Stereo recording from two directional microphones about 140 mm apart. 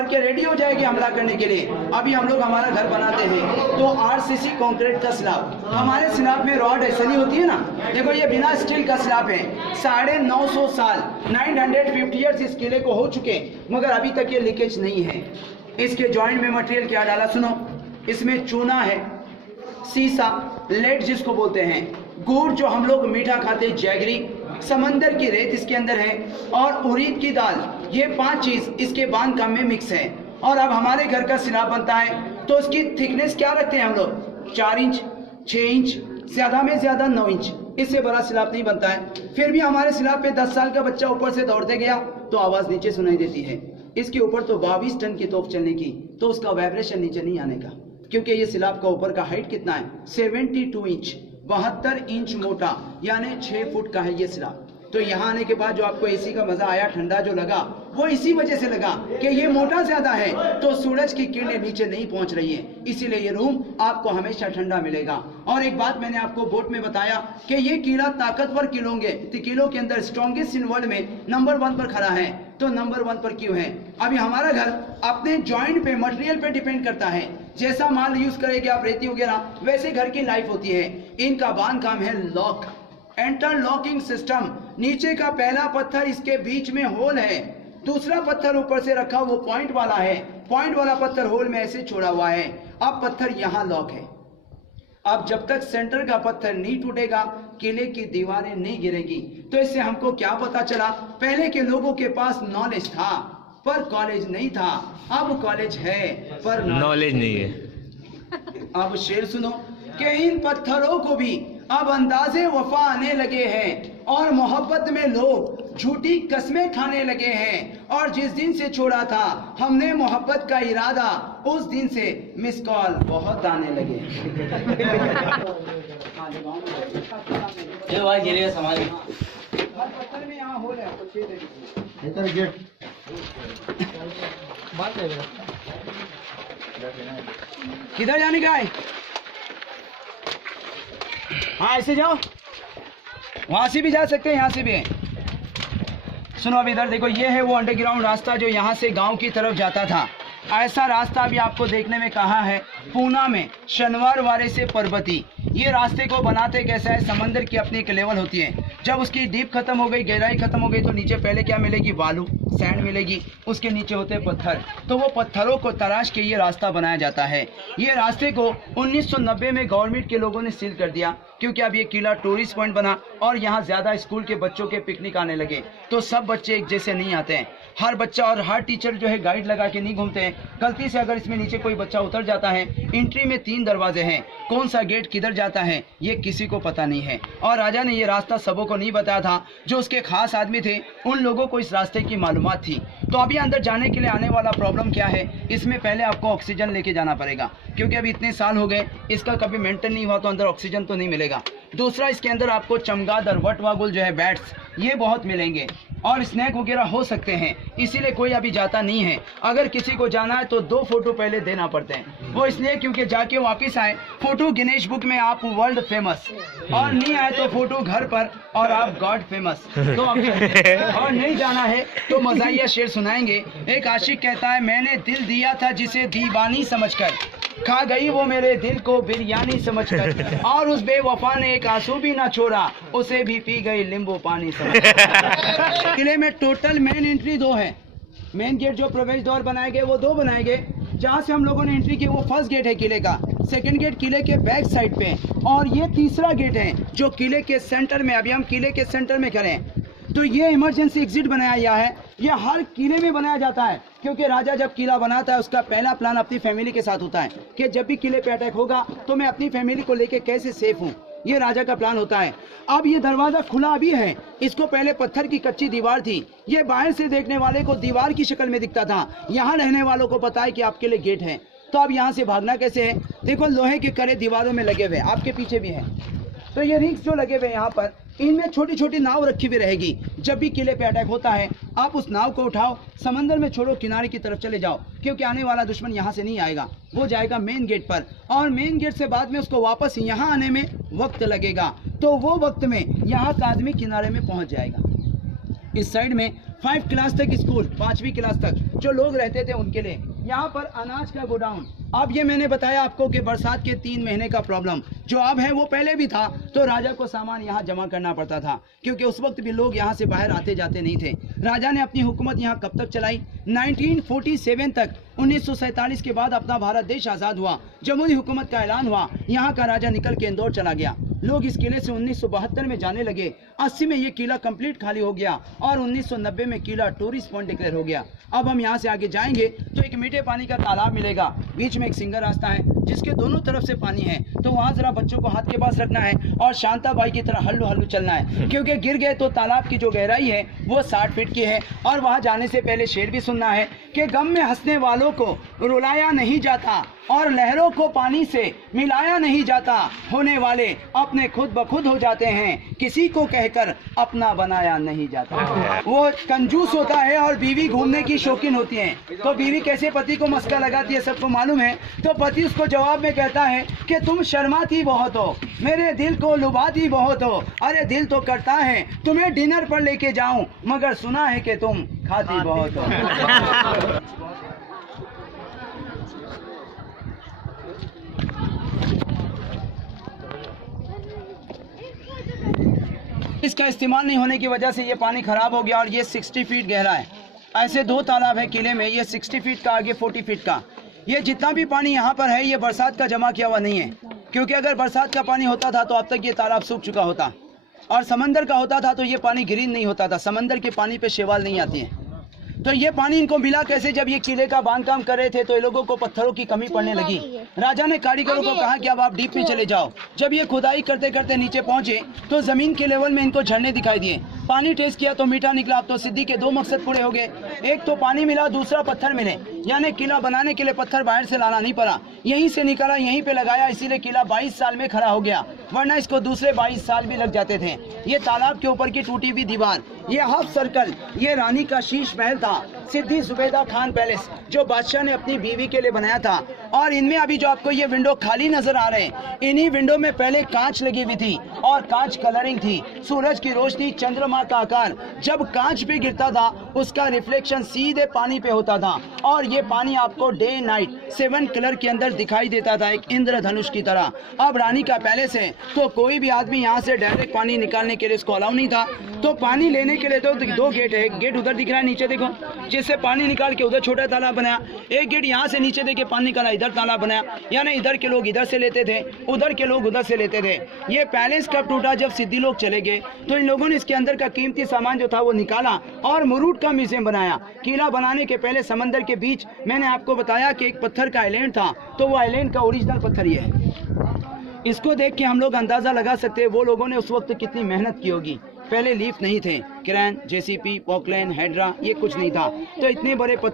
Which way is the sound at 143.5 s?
30° left (ahead or behind).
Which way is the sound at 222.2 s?
35° left (ahead or behind).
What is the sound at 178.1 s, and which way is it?
A man's voice, 35° left (ahead or behind).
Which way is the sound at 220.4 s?
Centre (ahead or behind).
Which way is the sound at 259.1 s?
45° left (ahead or behind).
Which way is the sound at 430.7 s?
25° left (ahead or behind).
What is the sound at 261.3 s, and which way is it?
A man's voice, 45° left (ahead or behind).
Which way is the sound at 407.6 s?
30° left (ahead or behind).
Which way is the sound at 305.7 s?
65° left (ahead or behind).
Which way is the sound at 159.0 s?
25° left (ahead or behind).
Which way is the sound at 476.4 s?
40° left (ahead or behind).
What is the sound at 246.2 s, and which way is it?
Speech, 55° left (ahead or behind).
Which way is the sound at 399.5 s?
25° left (ahead or behind).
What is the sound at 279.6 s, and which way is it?
A man's voice, 55° left (ahead or behind).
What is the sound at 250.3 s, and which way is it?
Speech, 40° left (ahead or behind).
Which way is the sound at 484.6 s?
45° left (ahead or behind).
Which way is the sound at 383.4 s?
45° left (ahead or behind).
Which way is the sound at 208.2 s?
35° left (ahead or behind).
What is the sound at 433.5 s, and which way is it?
A man's voice, 30° left (ahead or behind).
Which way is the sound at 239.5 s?
80° left.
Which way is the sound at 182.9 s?
30° left (ahead or behind).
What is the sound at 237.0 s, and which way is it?
Speech, 45° left (ahead or behind).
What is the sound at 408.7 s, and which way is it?
A man's voice, 30° left (ahead or behind).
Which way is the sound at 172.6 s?
25° left (ahead or behind).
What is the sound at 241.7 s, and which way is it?
Speech, 50° left (ahead or behind).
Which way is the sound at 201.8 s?
40° left (ahead or behind).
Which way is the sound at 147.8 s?
30° left (ahead or behind).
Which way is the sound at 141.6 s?
65° left (ahead or behind).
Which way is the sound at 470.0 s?
50° left (ahead or behind).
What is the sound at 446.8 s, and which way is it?
A man's voice, 35° left (ahead or behind).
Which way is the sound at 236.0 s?
90° left.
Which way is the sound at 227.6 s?
35° left (ahead or behind).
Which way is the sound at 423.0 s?
40° left (ahead or behind).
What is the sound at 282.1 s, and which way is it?
Speech, 45° left (ahead or behind).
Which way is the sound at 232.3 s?
35° left (ahead or behind).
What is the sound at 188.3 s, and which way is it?
Speech, 30° left (ahead or behind).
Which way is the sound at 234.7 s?
5° left (ahead or behind).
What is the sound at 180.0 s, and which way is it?
A man's voice, 25° left (ahead or behind).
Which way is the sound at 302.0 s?
50° left (ahead or behind).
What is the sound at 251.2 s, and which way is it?
Speech, 60° left (ahead or behind).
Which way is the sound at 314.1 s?
55° left (ahead or behind).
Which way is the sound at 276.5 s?
25° left (ahead or behind).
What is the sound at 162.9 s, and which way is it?
Speech, 30° left (ahead or behind).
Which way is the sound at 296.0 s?
45° left (ahead or behind).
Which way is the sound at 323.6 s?
50° left (ahead or behind).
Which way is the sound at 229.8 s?
10° left (ahead or behind).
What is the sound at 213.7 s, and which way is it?
A man's voice, 30° left (ahead or behind).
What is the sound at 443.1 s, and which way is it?
A man's voice, 25° left (ahead or behind).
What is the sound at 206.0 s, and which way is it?
Speech, 25° left (ahead or behind).